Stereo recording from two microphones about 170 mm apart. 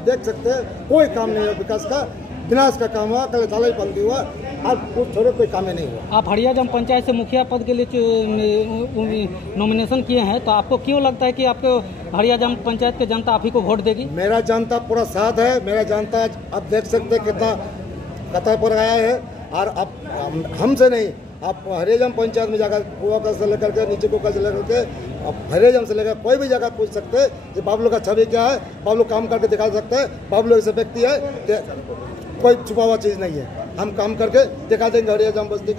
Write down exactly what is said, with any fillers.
देख सकते हैं कोई काम नहीं है, विकास का विनाश का काम हुआ, कल थाला बंदी हुआ, अब कुछ थोड़े कोई काम नहीं हुआ। आप हड़िया जम पंचायत से मुखिया पद के लिए नॉमिनेशन किए हैं, तो आपको क्यों लगता है कि आपको हड़िया जम पंचायत की जनता आप ही को वोट देगी? मेरा जनता पूरा साथ है, मेरा जनता अब देख सकते हैं कितना कतार पर आया है, और अब हमसे नहीं, आप हरियाजम पंचायत में जाकर पूर्वा से लेकर के नीचे को से लेकर के अब हरियाजम से लेकर कोई भी जगह पूछ सकते हैं कि बाबलू का छवि क्या है, बाबलू काम करके दिखा सकते हैं, बाबलू ऐसे व्यक्ति है कि कोई छुपा हुआ चीज़ नहीं है, हम काम करके दिखा देंगे हरियाजम बस्ती।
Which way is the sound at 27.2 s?
5° right (ahead or behind).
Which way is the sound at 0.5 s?
15° right (ahead or behind).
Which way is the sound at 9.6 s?
60° left (ahead or behind).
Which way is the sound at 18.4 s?
20° left (ahead or behind).